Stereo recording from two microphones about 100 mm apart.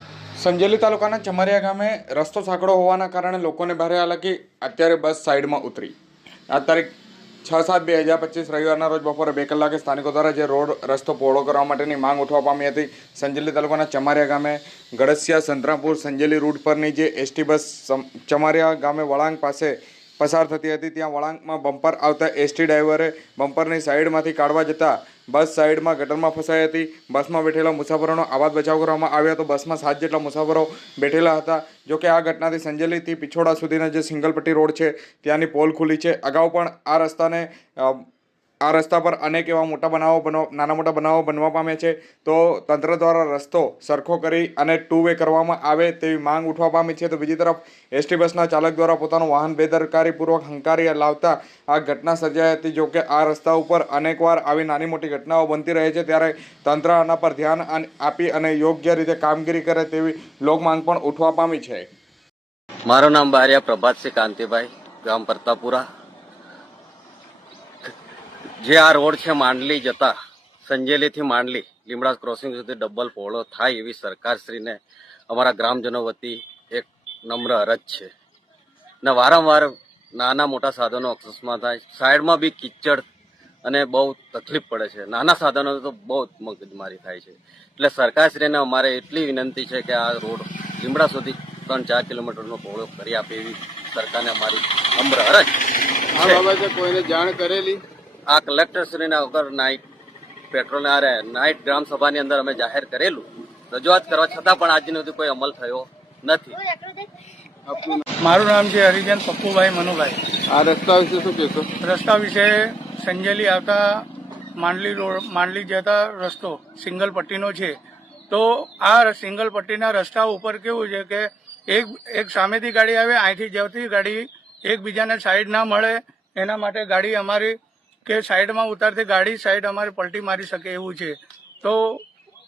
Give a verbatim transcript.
સંજેલી તાલુકાના ચમરિયા ગામે રસ્તો સાંકડો હોવાના કારણે લોકોને ભારે હાલાકી. અત્યારે બસ સાઈડમાં ઉતરી. આ તારીખ છ સાત બે હજાર પચીસ રવિવારના રોજ બપોરે બે કલાકે સ્થાનિકો દ્વારા જે રોડ રસ્તો પહોળો કરવા માટેની માંગ ઉઠવા પામી હતી. સંજેલી તાલુકાના ચમરિયા ગામે ગળસિયા સંતરામપુર સંજેલી રૂટ પરની જે એસટી બસ ચમરિયા ગામે વળાંક પાસે પસાર થતી હતી, ત્યાં વળાંકમાં બમ્પર આવતા એસટી ડ્રાઈવરે બમ્પરની સાઈડમાંથી કાઢવા જતાં બસ સાઈડમાં ગટરમાં ફસાઈ હતી. બસમાં બેઠેલા મુસાફરોનો આવાજ બચાવ કરવામાં આવ્યો હતો. બસમાં સાત જેટલા મુસાફરો બેઠેલા હતા. જોકે આ ઘટનાથી સંજેલીથી પિછોડા સુધીના જે સિંગલ પટ્ટી રોડ છે ત્યાંની પોલ ખુલી છે. અગાઉ પણ આ રસ્તાને આ રસ્તા પર અનેક એવા મોટા બનાવો બનો નાના મોટા બનાવો બનવા પામ્યા છે. તો તંત્ર દ્વારા રસ્તો સરખો કરી અને ટુ વે કરવામાં આવે તેવી માંગ ઉઠવા પામી છે. તો બીજી તરફ એસટી બસના ચાલક દ્વારા પોતાનું વાહન બેદરકારીપૂર્વક હંકારી લાવતા આ ઘટના સર્જાઈ હતી. જોકે આ રસ્તા ઉપર અનેકવાર આવી નાની મોટી ઘટનાઓ બનતી રહે છે, ત્યારે તંત્ર આના પર ધ્યાન આપી અને યોગ્ય રીતે કામગીરી કરે તેવી લોક માંગ પણ ઉઠવા પામી છે. મારું નામ બારિયા પ્રભાતસિંહ કાંતિભાઈ, ગામ પ્રતાપપુરા. જે આ રોડ છે માંડલી જતા સંજેલીથી માંડલી લીમડા ક્રોસિંગ સુધી ડબલ પહોળો થાય એવી સરકારશ્રીને અમારા ગ્રામજનો વતી એક નમ્ર અરજ છે. ને વારંવાર નાના મોટા સાધનો અકસ્માત થાય, સાઈડમાં બી કિચડ અને બહુ તકલીફ પડે છે. નાના સાધનો તો બહુ મગજમારી થાય છે. એટલે સરકારશ્રીને અમારે એટલી વિનંતી છે કે આ રોડ લીમડા સુધી ત્રણ ચાર કિલોમીટરનો પહોળો કરી આપે એવી સરકારને અમારી નમ્ર અરજ. આ બાબતે કોઈને જાણ કરેલી? આ કલેક્ટરશ્રીને અગર નાઇટ પેટ્રોલ નાઇટ ગ્રામ સભાની અંદર અમે જાહેર કરેલું, રજૂઆત કરવા છતાં પણ આજ સુધી કોઈ અમલ થયો નથી. મારું નામ છે હરિજન પપ્પુભાઈ મનુભાઈ. આ રસ્તા વિશે શું કહેશો? રસ્તા વિશે સંજેલી આવતા માંડલી રોડ માંડલી જતા રસ્તો સિંગલ પટ્ટીનો છે. તો આ સિંગલ પટ્ટીના રસ્તા ઉપર કેવું છે કે એક એક સામેથી ગાડી આવે, અહીંથી જતી ગાડી એકબીજાને સાઈડ ના મળે એના માટે ગાડી અમારી કે સાઈડમાં ઉતારતી ગાડી સાઈડ અમારે પલટી મારી શકે એવું છે. તો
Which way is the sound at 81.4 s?
5° left (ahead or behind).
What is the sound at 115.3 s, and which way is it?
Speech, centre (ahead or behind).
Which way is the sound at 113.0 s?
Centre (ahead or behind).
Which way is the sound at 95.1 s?
5° left (ahead or behind).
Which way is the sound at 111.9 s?
5° right (ahead or behind).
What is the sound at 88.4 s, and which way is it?
Speech, 5° left (ahead or behind).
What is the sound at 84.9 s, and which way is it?
A man's voice, 5° right (ahead or behind).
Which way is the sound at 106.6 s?
50° left (ahead or behind).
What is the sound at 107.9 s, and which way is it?
Speech, centre (ahead or behind).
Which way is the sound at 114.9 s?
10° right (ahead or behind).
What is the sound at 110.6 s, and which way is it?
Speech, 80° left.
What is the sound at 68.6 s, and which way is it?
Speech, centre (ahead or behind).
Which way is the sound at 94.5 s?
65° left (ahead or behind).